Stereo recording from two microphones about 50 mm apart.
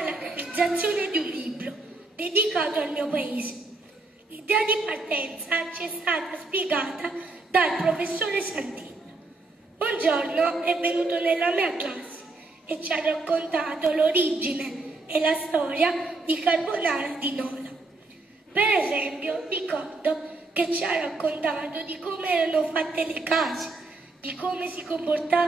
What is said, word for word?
alla realizzazione di un libro dedicato al mio paese. L'idea di partenza ci è stata spiegata dal professore Santin. Un giorno è venuto nella mia classe e ci ha raccontato l'origine e la storia di Carbonara di Nola. Per esempio, ricordo che ci ha raccontato di come erano fatte le case, di come si comportava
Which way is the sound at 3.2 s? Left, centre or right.
Right.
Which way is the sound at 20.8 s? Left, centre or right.
Right.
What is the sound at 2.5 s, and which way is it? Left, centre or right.
A woman's voice, centre.